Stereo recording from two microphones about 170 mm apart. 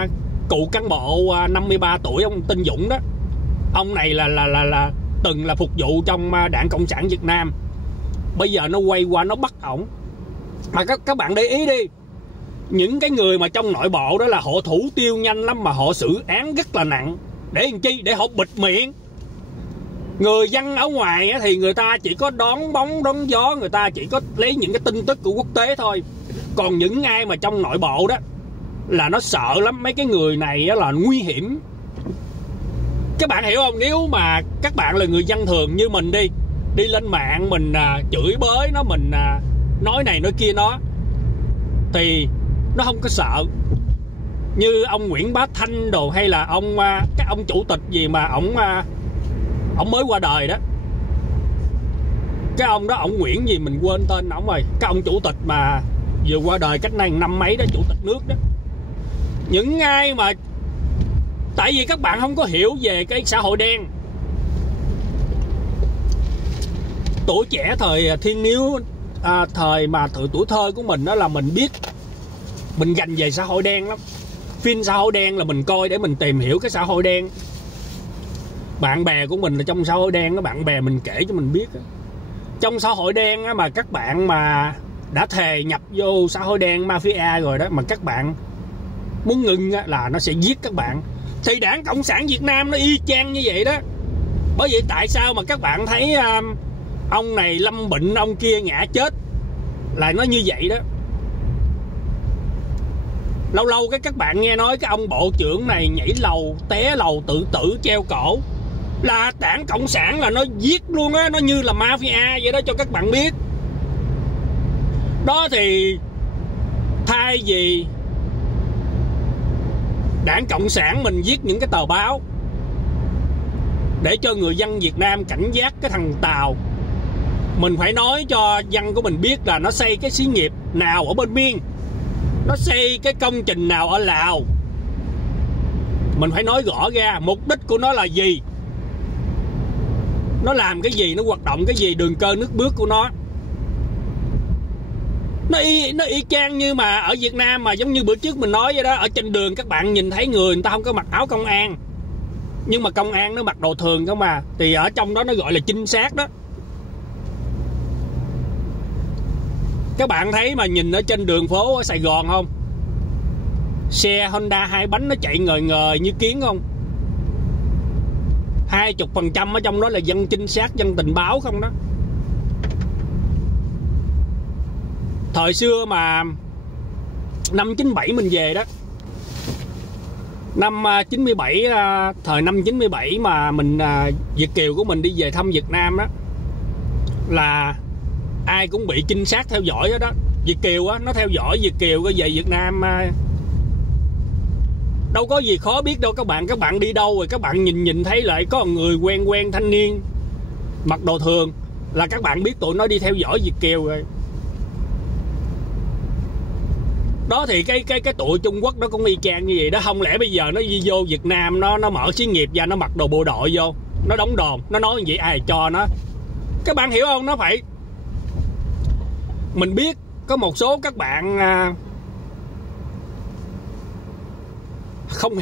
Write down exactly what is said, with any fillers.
cựu cán bộ năm mươi ba tuổi ông Tinh Dũng đó. Ông này là là là là từng là phục vụ trong Đảng Cộng sản Việt Nam. Bây giờ nó quay qua nó bắt ổng. Mà các các bạn để ý đi, những cái người mà trong nội bộ đó là họ thủ tiêu nhanh lắm, mà họ xử án rất là nặng. Để làm chi? Để họ bịt miệng. Người dân ở ngoài thì người ta chỉ có đón bóng đón gió, người ta chỉ có lấy những cái tin tức của quốc tế thôi. Còn những ai mà trong nội bộ đó là nó sợ lắm. Mấy cái người này là nguy hiểm. Các bạn hiểu không? Nếu mà các bạn là người dân thường như mình đi, đi lên mạng mình à, chửi bới nó, mình à, nói này nói kia nó, thì nó không có sợ. Như ông Nguyễn Bá Thanh đồ, hay là ông à, các ông chủ tịch gì mà ông à, ông mới qua đời đó, cái ông đó ông Nguyễn gì mình quên tên ông rồi, cái ông chủ tịch mà vừa qua đời cách này năm mấy đó, chủ tịch nước đó. Những ai mà, tại vì các bạn không có hiểu về cái xã hội đen. Tuổi trẻ thời thiên niếu à, thời mà thời tuổi thơ của mình đó là mình biết, mình gành về xã hội đen lắm. Phim xã hội đen là mình coi để mình tìm hiểu cái xã hội đen. Bạn bè của mình là trong xã hội đen đó, bạn bè mình kể cho mình biết đó. Trong xã hội đen đó, mà các bạn mà đã thề nhập vô xã hội đen mafia rồi đó, mà các bạn muốn ngưng đó, là nó sẽ giết các bạn. Thì Đảng Cộng sản Việt Nam nó y chang như vậy đó. Bởi vậy tại sao mà các bạn thấy um, ông này lâm bệnh, ông kia ngã chết là nó như vậy đó. Lâu lâu cái các bạn nghe nói cái ông bộ trưởng này nhảy lầu, té lầu tự tử treo cổ, là Đảng Cộng sản là nó giết luôn á. Nó như là mafia vậy đó, cho các bạn biết. Đó thì thay vì Đảng Cộng sản mình viết những cái tờ báo để cho người dân Việt Nam cảnh giác cái thằng Tàu, mình phải nói cho dân của mình biết là nó xây cái xí nghiệp nào ở bên Biên, nó xây cái công trình nào ở Lào. Mình phải nói rõ ra mục đích của nó là gì, nó làm cái gì, nó hoạt động cái gì, đường cơ nước bước của nó. Nó y, nó y chang như mà ở Việt Nam, mà giống như bữa trước mình nói vậy đó. Ở trên đường các bạn nhìn thấy người người ta không có mặc áo công an, nhưng mà công an nó mặc đồ thường không mà, thì ở trong đó nó gọi là trinh sát đó. Các bạn thấy mà nhìn ở trên đường phố ở Sài Gòn không? Xe Honda hai bánh nó chạy ngời ngời như kiến không? Hai chục phần trăm ở trong đó là dân trinh sát, dân tình báo không đó. Thời xưa mà năm chín bảy mình về đó, năm chín mươi bảy, thời năm chín mươi bảy mà mình Việt kiều của mình đi về thăm Việt Nam đó, là ai cũng bị trinh sát theo dõi đó, đó. Việt kiều á, nó theo dõi Việt kiều về Việt Nam. Đâu có gì khó biết đâu các bạn. Các bạn đi đâu rồi các bạn nhìn nhìn thấy lại có người quen quen thanh niên mặc đồ thường là các bạn biết tụi nó đi theo dõi Việt kiều rồi. Đó thì cái cái cái tụi Trung Quốc nó cũng y chang như vậy đó. Không lẽ bây giờ nó đi vô Việt Nam, nó nó mở xí nghiệp ra, nó mặc đồ bộ đội vô, nó đóng đồn, nó nói như vậy ai cho nó. Các bạn hiểu không? Nó phải, mình biết có một số các bạn à, không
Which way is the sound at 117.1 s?
25° left (ahead or behind).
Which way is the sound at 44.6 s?
25° left (ahead or behind).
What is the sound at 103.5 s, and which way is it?
Speech, 25° left (ahead or behind).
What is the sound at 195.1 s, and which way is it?
Speech, 25° left (ahead or behind).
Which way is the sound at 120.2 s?
25° left (ahead or behind).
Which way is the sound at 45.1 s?
25° left (ahead or behind).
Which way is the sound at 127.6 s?
25° left (ahead or behind).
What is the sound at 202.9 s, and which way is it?
A man's voice, 25° left (ahead or behind).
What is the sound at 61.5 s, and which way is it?
Speech, 25° left (ahead or behind).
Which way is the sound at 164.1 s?
25° left (ahead or behind).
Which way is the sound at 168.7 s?
25° left (ahead or behind).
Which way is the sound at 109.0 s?
25° left (ahead or behind).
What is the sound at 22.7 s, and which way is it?
Speech, 20° left (ahead or behind).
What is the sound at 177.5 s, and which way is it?
Speech, 25° left (ahead or behind).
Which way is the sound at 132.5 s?
30° left (ahead or behind).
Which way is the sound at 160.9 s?
25° left (ahead or behind).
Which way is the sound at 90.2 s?
20° left (ahead or behind).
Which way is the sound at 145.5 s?
25° left (ahead or behind).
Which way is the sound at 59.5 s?
25° left (ahead or behind).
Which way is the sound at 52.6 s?
25° left (ahead or behind).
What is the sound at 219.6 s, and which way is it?
A man's voice, 25° left (ahead or behind).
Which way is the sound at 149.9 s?
30° left (ahead or behind).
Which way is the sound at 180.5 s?
20° left (ahead or behind).